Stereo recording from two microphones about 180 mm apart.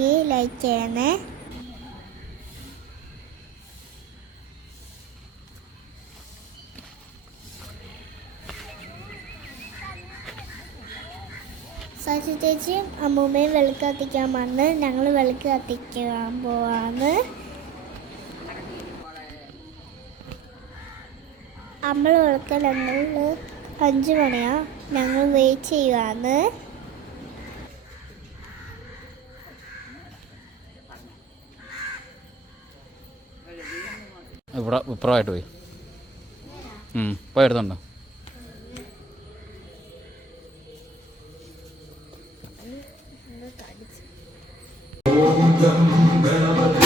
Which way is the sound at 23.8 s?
45° right (ahead or behind).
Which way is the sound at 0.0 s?
50° right (ahead or behind).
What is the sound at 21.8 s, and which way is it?
A child's voice, 50° right (ahead or behind).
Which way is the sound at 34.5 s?
Centre (ahead or behind).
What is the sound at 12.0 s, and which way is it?
A child's voice, 50° right (ahead or behind).